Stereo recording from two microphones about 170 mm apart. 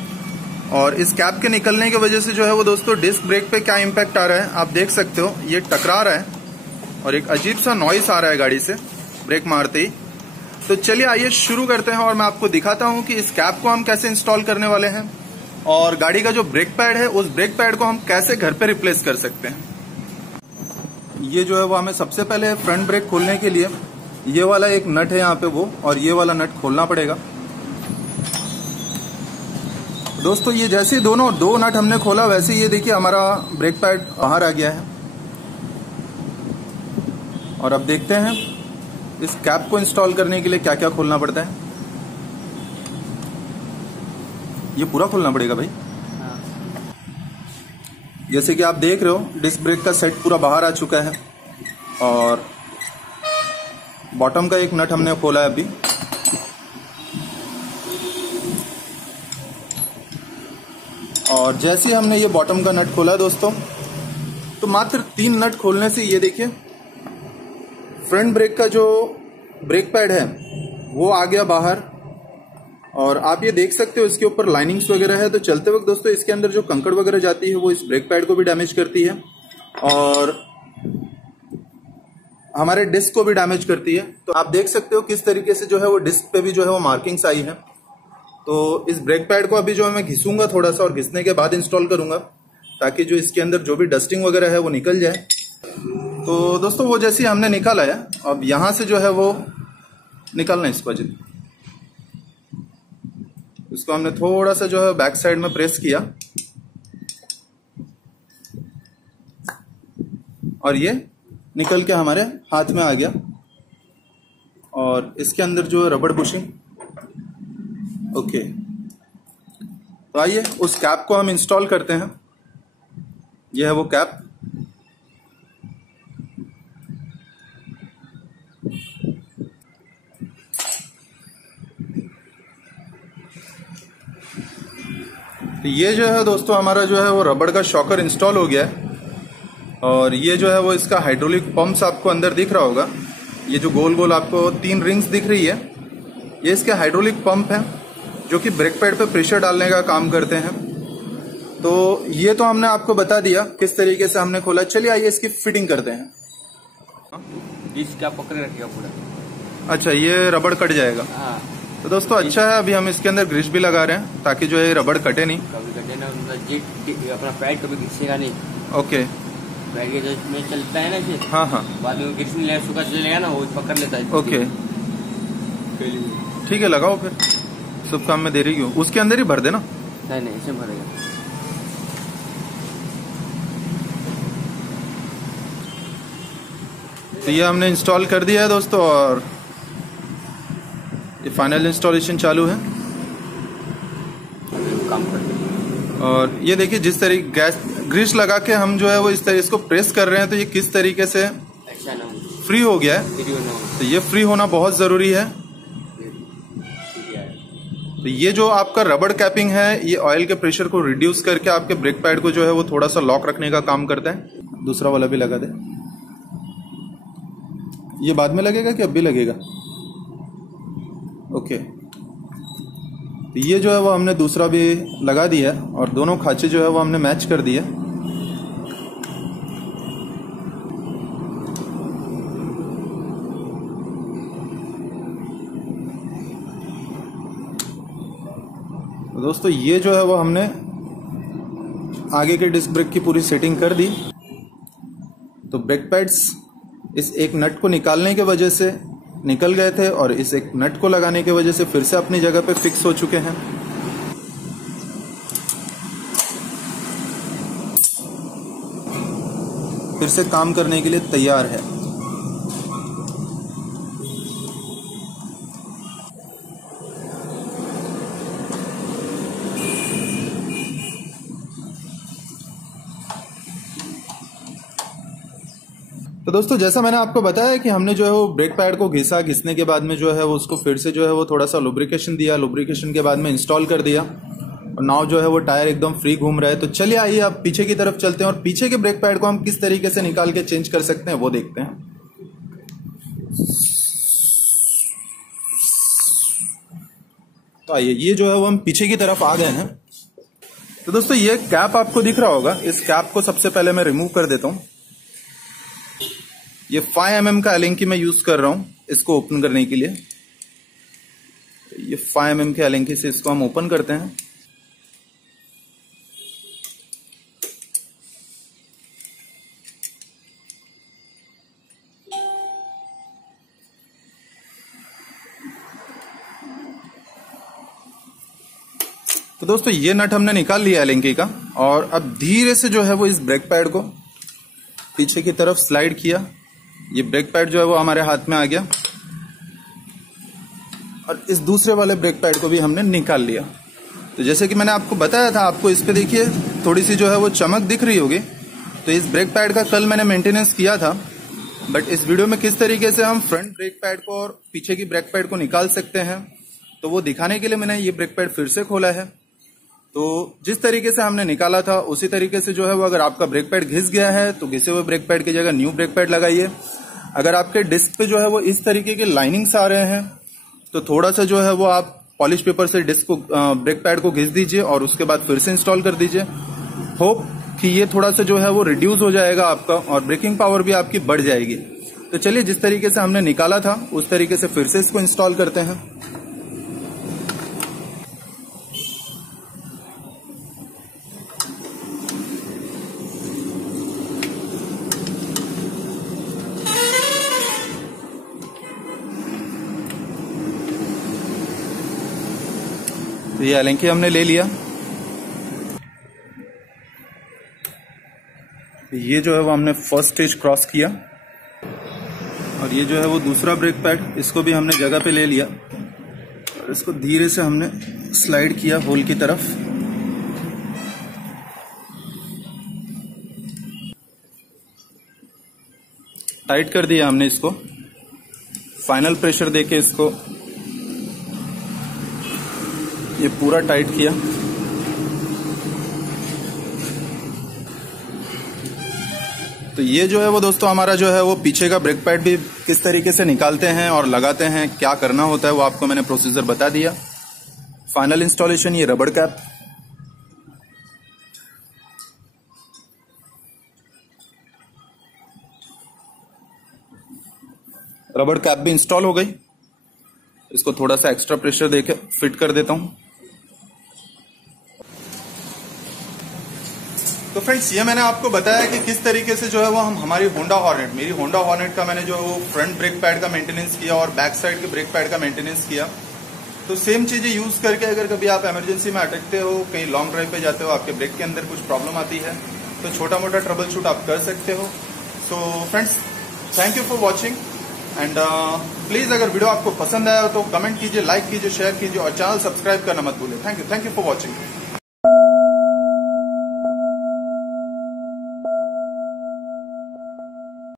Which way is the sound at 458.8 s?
10° left (ahead or behind).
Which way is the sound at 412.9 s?
5° left (ahead or behind).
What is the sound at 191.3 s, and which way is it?
Speech, centre (ahead or behind).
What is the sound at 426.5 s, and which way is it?
A man's voice, 10° left (ahead or behind).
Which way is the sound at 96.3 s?
5° left (ahead or behind).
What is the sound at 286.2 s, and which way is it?
Speech, 30° left (ahead or behind).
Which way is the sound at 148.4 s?
10° left (ahead or behind).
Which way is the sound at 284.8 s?
20° left (ahead or behind).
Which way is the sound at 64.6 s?
10° left (ahead or behind).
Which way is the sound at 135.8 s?
5° left (ahead or behind).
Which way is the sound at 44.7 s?
15° left (ahead or behind).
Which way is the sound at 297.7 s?
30° left (ahead or behind).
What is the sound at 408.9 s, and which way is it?
A man's voice, 15° left (ahead or behind).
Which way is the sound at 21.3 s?
15° left (ahead or behind).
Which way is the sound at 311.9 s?
10° left (ahead or behind).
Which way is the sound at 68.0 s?
15° left (ahead or behind).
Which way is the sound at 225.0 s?
30° left (ahead or behind).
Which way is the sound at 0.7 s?
15° left (ahead or behind).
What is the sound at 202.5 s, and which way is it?
Speech, 5° left (ahead or behind).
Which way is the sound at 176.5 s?
10° left (ahead or behind).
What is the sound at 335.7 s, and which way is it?
A man's voice, 5° left (ahead or behind).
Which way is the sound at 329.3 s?
15° left (ahead or behind).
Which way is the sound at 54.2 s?
15° left (ahead or behind).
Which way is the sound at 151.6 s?
10° left (ahead or behind).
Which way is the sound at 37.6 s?
15° left (ahead or behind).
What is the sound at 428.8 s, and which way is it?
Speech, 15° left (ahead or behind).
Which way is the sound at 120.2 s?
10° left (ahead or behind).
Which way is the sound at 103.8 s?
10° left (ahead or behind).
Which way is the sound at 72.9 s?
15° left (ahead or behind).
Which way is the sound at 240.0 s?
25° left (ahead or behind).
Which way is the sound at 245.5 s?
20° left (ahead or behind).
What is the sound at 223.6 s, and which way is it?
Speech, 10° left (ahead or behind).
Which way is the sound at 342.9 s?
10° left (ahead or behind).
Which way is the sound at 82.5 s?
10° left (ahead or behind).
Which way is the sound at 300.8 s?
10° left (ahead or behind).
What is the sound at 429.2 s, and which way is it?
A man's voice, 10° left (ahead or behind).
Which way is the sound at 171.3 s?
10° left (ahead or behind).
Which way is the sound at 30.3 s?
15° left (ahead or behind).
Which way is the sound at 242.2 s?
30° left (ahead or behind).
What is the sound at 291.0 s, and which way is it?
Speech, 20° left (ahead or behind).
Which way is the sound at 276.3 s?
20° left (ahead or behind).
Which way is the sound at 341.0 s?
20° left (ahead or behind).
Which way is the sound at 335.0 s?
20° left (ahead or behind).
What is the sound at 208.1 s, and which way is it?
Speech, 5° left (ahead or behind).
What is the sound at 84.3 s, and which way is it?
Speech, 20° left (ahead or behind).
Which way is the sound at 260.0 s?
25° left (ahead or behind).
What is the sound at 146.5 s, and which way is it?
Speech, centre (ahead or behind).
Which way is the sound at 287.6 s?
25° left (ahead or behind).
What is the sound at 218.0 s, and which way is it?
A man's voice, 25° left (ahead or behind).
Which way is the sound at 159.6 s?
10° left (ahead or behind).